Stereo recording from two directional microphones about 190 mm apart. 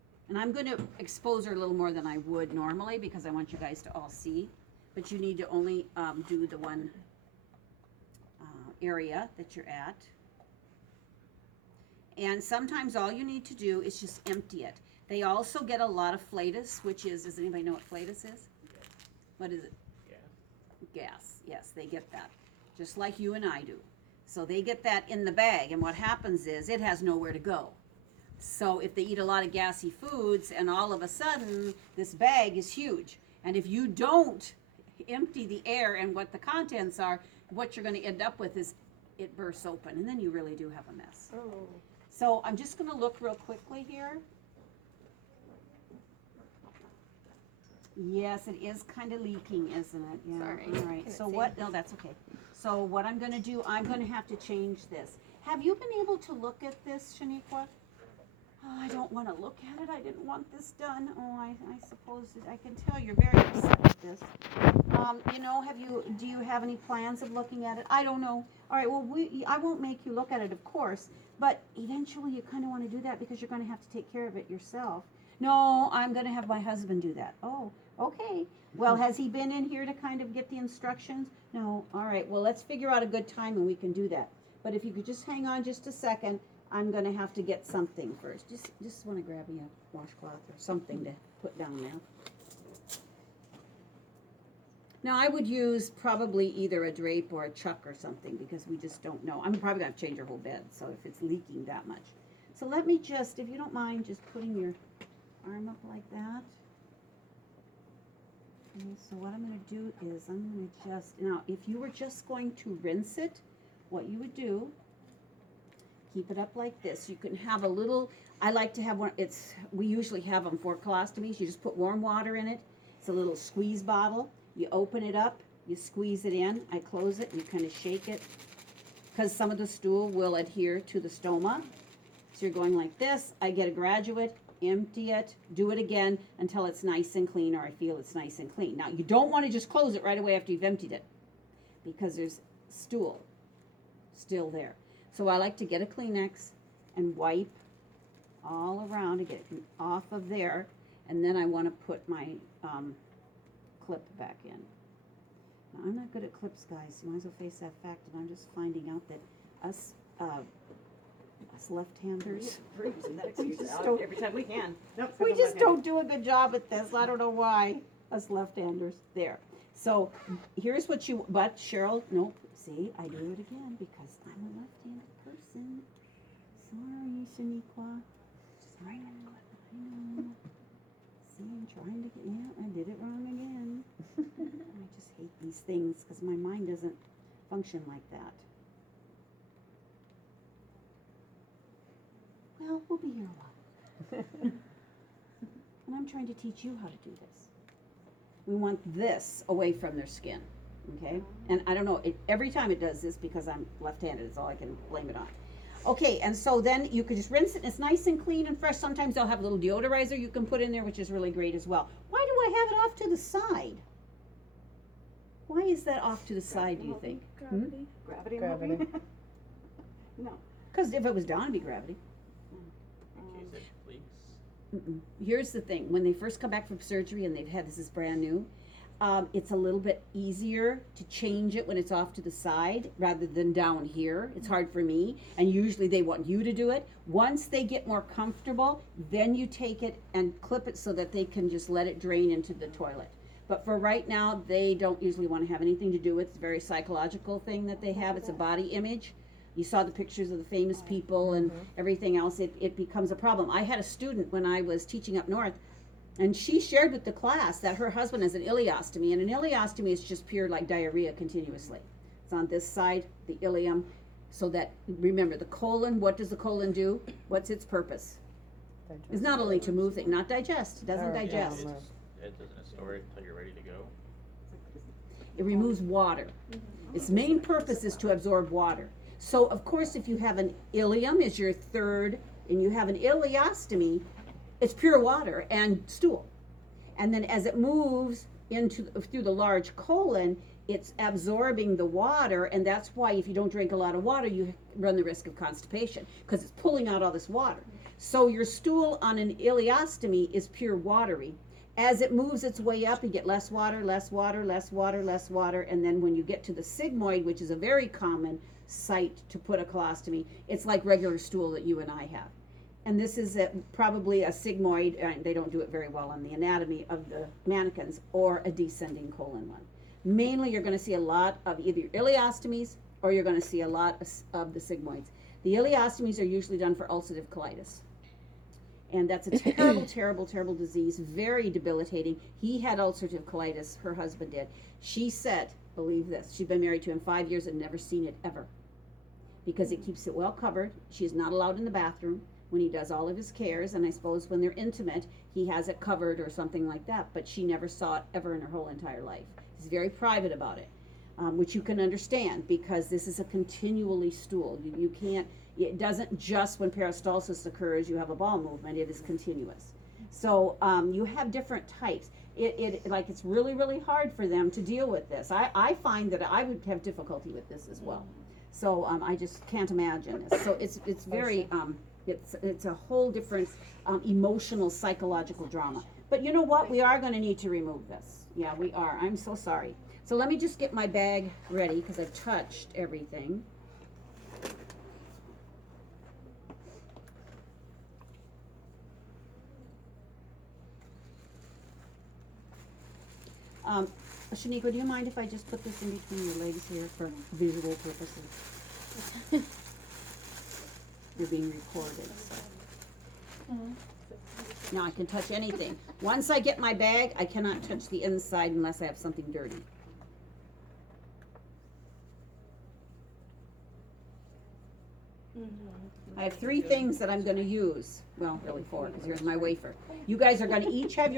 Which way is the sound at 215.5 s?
25° right (ahead or behind).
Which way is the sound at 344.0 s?
45° right (ahead or behind).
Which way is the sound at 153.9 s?
25° right (ahead or behind).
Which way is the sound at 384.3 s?
Centre (ahead or behind).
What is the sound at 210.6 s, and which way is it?
A woman's voice, 25° right (ahead or behind).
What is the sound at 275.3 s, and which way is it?
A woman's voice, 20° right (ahead or behind).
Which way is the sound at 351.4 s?
20° right (ahead or behind).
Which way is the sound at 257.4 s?
20° right (ahead or behind).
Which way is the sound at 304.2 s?
20° right (ahead or behind).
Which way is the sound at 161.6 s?
25° right (ahead or behind).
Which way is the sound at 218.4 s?
15° right (ahead or behind).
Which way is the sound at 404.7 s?
20° right (ahead or behind).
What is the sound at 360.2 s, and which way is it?
Speech, 15° right (ahead or behind).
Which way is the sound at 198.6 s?
20° right (ahead or behind).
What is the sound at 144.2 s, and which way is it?
A woman's voice, 25° right (ahead or behind).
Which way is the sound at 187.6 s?
25° right (ahead or behind).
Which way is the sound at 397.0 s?
30° right (ahead or behind).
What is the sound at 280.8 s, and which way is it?
A woman's voice, 20° right (ahead or behind).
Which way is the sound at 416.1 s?
20° right (ahead or behind).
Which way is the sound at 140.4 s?
25° right (ahead or behind).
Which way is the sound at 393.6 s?
20° right (ahead or behind).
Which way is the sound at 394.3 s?
20° right (ahead or behind).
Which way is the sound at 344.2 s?
20° right (ahead or behind).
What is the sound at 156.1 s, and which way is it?
A woman's voice, 25° right (ahead or behind).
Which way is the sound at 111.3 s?
20° right (ahead or behind).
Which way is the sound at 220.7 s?
25° right (ahead or behind).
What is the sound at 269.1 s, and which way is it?
A woman's voice, 20° right (ahead or behind).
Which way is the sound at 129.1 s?
25° right (ahead or behind).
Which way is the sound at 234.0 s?
25° right (ahead or behind).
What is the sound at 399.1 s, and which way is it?
Speech, 15° right (ahead or behind).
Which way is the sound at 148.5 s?
20° right (ahead or behind).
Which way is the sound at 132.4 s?
25° right (ahead or behind).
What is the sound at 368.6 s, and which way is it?
A woman's voice, 20° right (ahead or behind).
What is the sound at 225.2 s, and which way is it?
A woman's voice, 25° right (ahead or behind).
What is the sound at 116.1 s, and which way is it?
Speech, 20° right (ahead or behind).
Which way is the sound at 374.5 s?
20° right (ahead or behind).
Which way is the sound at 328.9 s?
25° right (ahead or behind).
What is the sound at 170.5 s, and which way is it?
Speech, 25° right (ahead or behind).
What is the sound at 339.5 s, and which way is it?
Speech, 25° right (ahead or behind).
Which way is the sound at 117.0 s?
20° right (ahead or behind).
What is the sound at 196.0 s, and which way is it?
A woman's voice, 25° right (ahead or behind).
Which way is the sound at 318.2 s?
20° right (ahead or behind).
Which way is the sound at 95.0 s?
25° right (ahead or behind).